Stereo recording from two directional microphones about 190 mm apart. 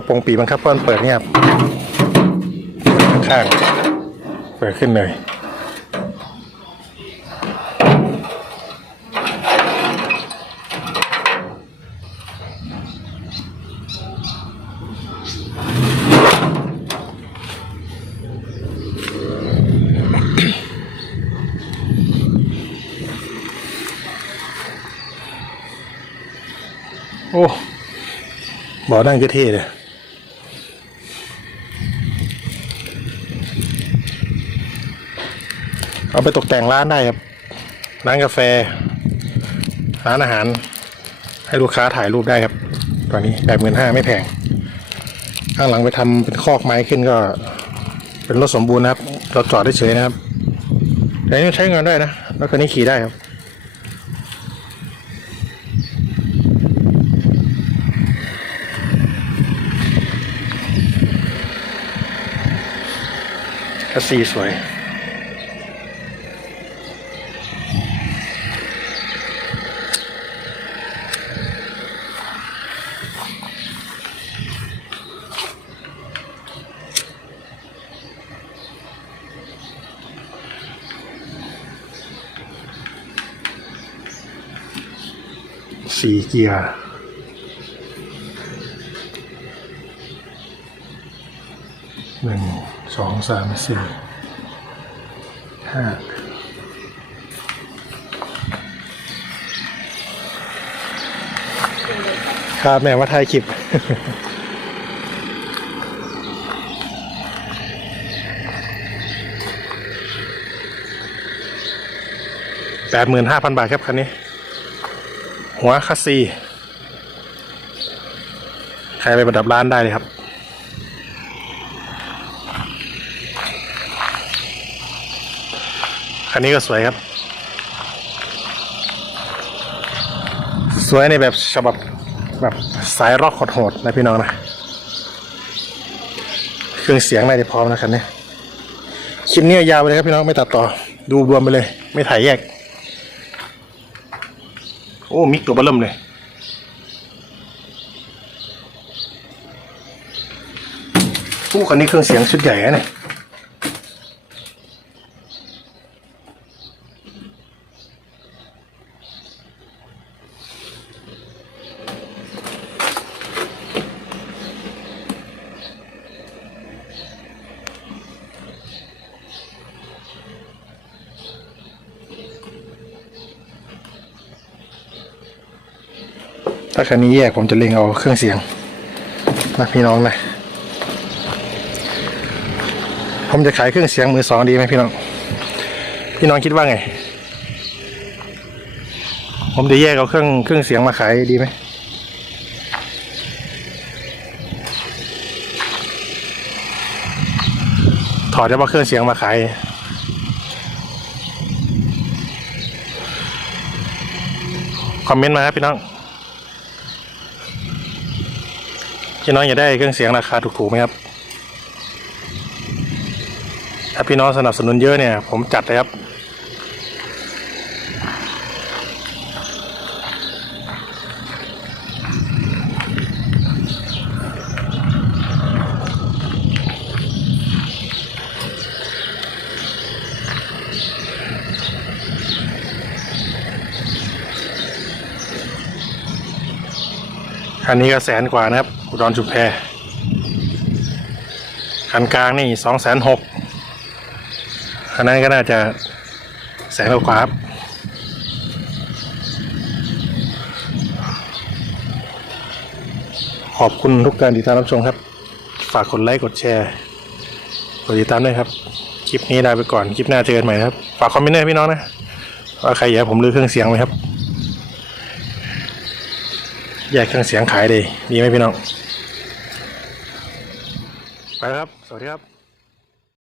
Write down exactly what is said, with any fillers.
ปงปีบังคับก้อนเปิดเงียบข้างเปิดขึ้นเลยโอ้บ่อนั่งก็เท่เลยเอาไปตกแต่งร้านได้ครับร้านกาแฟร้านอาหารให้ลูกค้าถ่ายรูปได้ครับตัวนี้แบบหมื่นห้าไม่แพงข้างหลังไปทำเป็นคอกไม้ขึ้นก็เป็นรถสมบูรณ์นะครับเราจอดได้เฉยนะครับแต่นี่ใช้งานได้นะรถคันนี้ขี่ได้ครับคัสซีสวยสี่เกียร์หนึ่งสองสามสี่ห้าครับแม่ว่าถ่ายคลิปแปดหมื่นห้าพันบาทครับคันนี้หัวคัสซีใครไปประดับร้านได้เลยครับคันนี้ก็สวยครับสวยในแบบฉบับแบบสายร็อกโหดๆนะพี่น้องนะเครื่องเสียงน่าจะพร้อมนะคันนี้คลิปนี้ยาวไปเลยครับพี่น้องไม่ตัดต่อดูรวมไปเลยไม่ถ่ายแยกโอ้มิกตัวเบิ่มเลยโอ้คันนี้เครื่องเสียงชุดใหญ่นะเนี่ยถ้าคันนี้แยกผมจะเล็งเอาเครื่องเสียงนะพี่น้องนะผมจะขายเครื่องเสียงมือสองดีไหมพี่น้องพี่น้องคิดว่าไงผมจะแยกเอาเครื่องเครื่องเสียงมาขายดีไหมถอดจะเอาเครื่องเสียงมาขายคอมเมนต์มาครับพี่น้องพี่น้องอยากได้เครื่องเสียงราคาถูกๆไหมครับถ้าพี่น้องสนับสนุนเยอะเนี่ยผมจัดเลยครับคันนี้ก็แสนกว่านะครับอุดรชุมแพคันกลางนี่สองแสนหกคันนั้นก็น่าจะแสนกว่าครับขอบคุณทุกการติดตามรับชมครับฝากกดไลค์กดแชร์กดติดตามด้วยครับคลิปนี้ลาไปก่อนคลิปหน้าเจอกันใหม่ครับฝากคอมเมนต์ให้พี่น้องนะว่าใครอยากผมรื้อเครื่องเสียงไหมครับแยกเครื่องเสียงขายดีดีไหมพี่น้องไปครับสวัสดีครับ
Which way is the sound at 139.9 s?
30° left (ahead or behind).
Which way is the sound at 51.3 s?
30° left (ahead or behind).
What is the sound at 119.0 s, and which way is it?
A man's voice, 10° right (ahead or behind).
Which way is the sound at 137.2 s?
20° left (ahead or behind).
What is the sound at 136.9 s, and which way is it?
Speech, 5° left (ahead or behind).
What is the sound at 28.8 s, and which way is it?
Speech, 20° left (ahead or behind).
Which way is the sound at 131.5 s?
10° right (ahead or behind).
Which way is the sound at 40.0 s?
10° left (ahead or behind).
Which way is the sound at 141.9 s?
Centre (ahead or behind).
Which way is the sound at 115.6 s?
Centre (ahead or behind).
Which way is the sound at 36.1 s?
20° left (ahead or behind).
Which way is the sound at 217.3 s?
50° right (ahead or behind).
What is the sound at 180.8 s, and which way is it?
Clip-clop, 20° left (ahead or behind).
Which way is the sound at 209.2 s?
5° left (ahead or behind).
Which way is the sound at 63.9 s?
5° right (ahead or behind).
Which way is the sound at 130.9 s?
5° left (ahead or behind).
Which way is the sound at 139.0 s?
15° left (ahead or behind).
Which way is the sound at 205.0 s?
Centre (ahead or behind).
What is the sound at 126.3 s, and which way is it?
A man's voice, centre (ahead or behind).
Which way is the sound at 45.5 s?
20° left (ahead or behind).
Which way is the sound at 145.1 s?
5° right (ahead or behind).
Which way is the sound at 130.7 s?
10° right (ahead or behind).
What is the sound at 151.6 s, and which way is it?
Speech, centre (ahead or behind).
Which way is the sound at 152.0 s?
15° right (ahead or behind).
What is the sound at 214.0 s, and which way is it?
Speech, 10° left (ahead or behind).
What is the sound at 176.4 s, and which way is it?
Speech, centre (ahead or behind).